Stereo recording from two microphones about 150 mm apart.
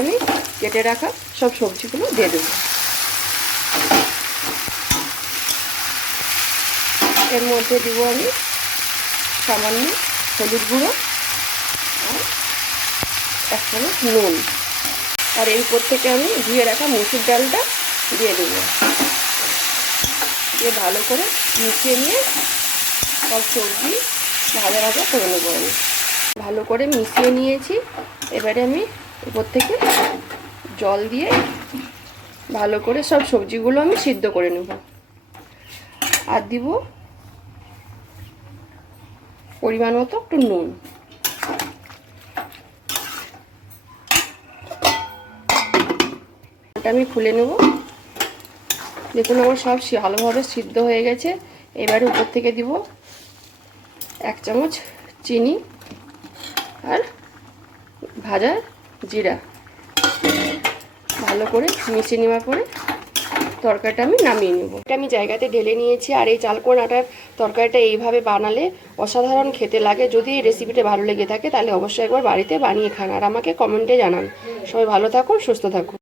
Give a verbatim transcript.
আমি কেটে রাখা সব সবজিগুলো দিয়ে দেব। এর মধ্যে দিব আমি সামান্য হলুদ গুঁড়ো আর এক চামচ নুন, আর এর উপর থেকে আমি ধুয়ে রাখা মসুর ডালটা দিয়ে দেব। দিয়ে ভালো করে মিশিয়ে নিয়ে সব সবজি ভাজা ভাজা করে নেব। আমি ভালো করে মিশিয়ে নিয়েছি। এবারে আমি উপর থেকে জল দিয়ে ভালো করে সব সবজিগুলো আমি সিদ্ধ করে নেব। আর দিব পরিমাণ মতো একটু নুন। এটা আমি খুলে নেব। দেখুন আমার সব ভালোভাবে সিদ্ধ হয়ে গেছে। এবারে উপর থেকে দিব এক চামচ চিনি আর ভাজা জিরা। ভালো করে মিশিয়ে নেওয়ার পরে তরকারিটা আমি নামিয়ে নেব। এটা আমি জায়গাতে ঢেলে নিয়েছি। আর এই চালকুন আটার তরকারিটা এইভাবে বানালে অসাধারণ খেতে লাগে। যদি এই রেসিপিটা ভালো লেগে থাকে তাহলে অবশ্যই একবার বাড়িতে বানিয়ে খান আর আমাকে কমেন্টে জানান। সবাই ভালো থাকুন, সুস্থ থাকুন।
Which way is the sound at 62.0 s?
5° right (ahead or behind).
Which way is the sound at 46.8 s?
Centre (ahead or behind).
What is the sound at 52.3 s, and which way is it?
Speech, 15° right (ahead or behind).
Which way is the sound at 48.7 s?
5° right (ahead or behind).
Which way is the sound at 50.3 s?
Centre (ahead or behind).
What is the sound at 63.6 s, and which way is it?
Speech, centre (ahead or behind).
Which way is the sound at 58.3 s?
5° right (ahead or behind).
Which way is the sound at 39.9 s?
15° right (ahead or behind).